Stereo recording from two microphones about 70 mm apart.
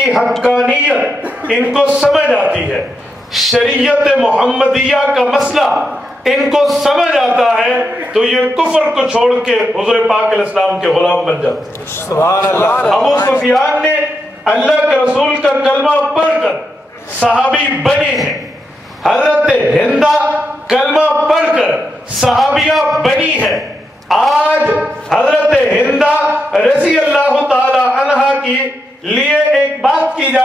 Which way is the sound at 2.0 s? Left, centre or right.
Centre.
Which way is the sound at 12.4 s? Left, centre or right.
Left.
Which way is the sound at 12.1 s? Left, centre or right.
Left.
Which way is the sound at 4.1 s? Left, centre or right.
Centre.